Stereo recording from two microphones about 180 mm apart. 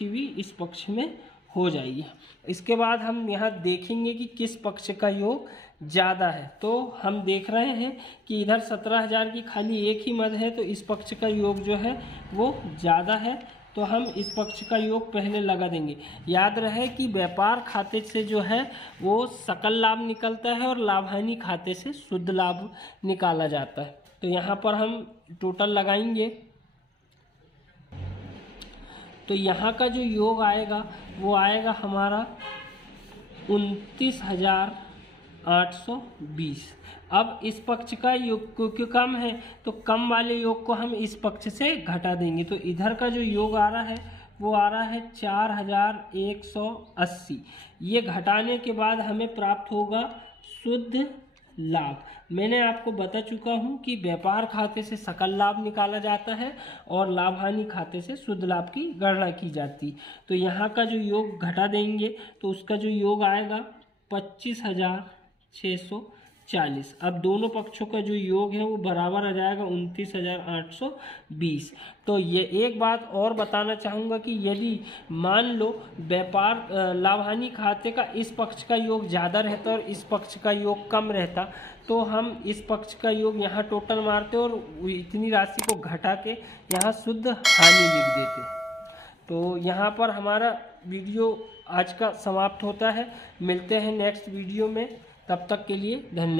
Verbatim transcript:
की भी इस पक्ष में हो जाएगी। इसके बाद हम यहाँ देखेंगे कि किस पक्ष का योग ज़्यादा है। तो हम देख रहे हैं कि इधर सत्रह हज़ार की खाली एक ही मद है, तो इस पक्ष का योग जो है वो ज़्यादा है। तो हम इस पक्ष का योग पहले लगा देंगे। याद रहे कि व्यापार खाते से जो है वो सकल लाभ निकलता है और लाभहानि खाते से शुद्ध लाभ निकाला जाता है। तो यहाँ पर हम टोटल लगाएंगे, तो यहाँ का जो योग आएगा वो आएगा हमारा उनतीस हजार आठ सौ बीस। अब इस पक्ष का योग क्योंकि कम है तो कम वाले योग को हम इस पक्ष से घटा देंगे। तो इधर का जो योग आ रहा है वो आ रहा है चार हजार एक सौ अस्सी। ये घटाने के बाद हमें प्राप्त होगा शुद्ध लाभ। मैंने आपको बता चुका हूँ कि व्यापार खाते से सकल लाभ निकाला जाता है और लाभहानि खाते से शुद्ध लाभ की गणना की जाती। तो यहाँ का जो योग घटा देंगे तो उसका जो योग आएगा पच्चीस हजार छः सौ चालीस। अब दोनों पक्षों का जो योग है वो बराबर आ जाएगा उनतीस हजार आठ सौ बीस। तो ये एक बात और बताना चाहूँगा कि यदि मान लो व्यापार लाभहानि खाते का इस पक्ष का योग ज़्यादा रहता और इस पक्ष का योग कम रहता तो हम इस पक्ष का योग यहाँ टोटल मारते और इतनी राशि को घटा के यहाँ शुद्ध हानि लिख देते। तो यहाँ पर हमारा वीडियो आज का समाप्त होता है। मिलते हैं नेक्स्ट वीडियो में, तब तक के लिए धन्यवाद।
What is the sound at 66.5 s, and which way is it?
A man's voice, 35° left (ahead or behind).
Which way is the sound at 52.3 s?
35° left (ahead or behind).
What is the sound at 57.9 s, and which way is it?
A man's voice, 25° left (ahead or behind).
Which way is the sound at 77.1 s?
25° left (ahead or behind).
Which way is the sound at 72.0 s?
25° left (ahead or behind).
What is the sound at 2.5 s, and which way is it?
Speech, 15° left (ahead or behind).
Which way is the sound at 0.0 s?
30° left (ahead or behind).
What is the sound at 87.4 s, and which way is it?
Speech, centre (ahead or behind).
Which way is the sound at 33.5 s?
25° left (ahead or behind).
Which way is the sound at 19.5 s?
25° left (ahead or behind).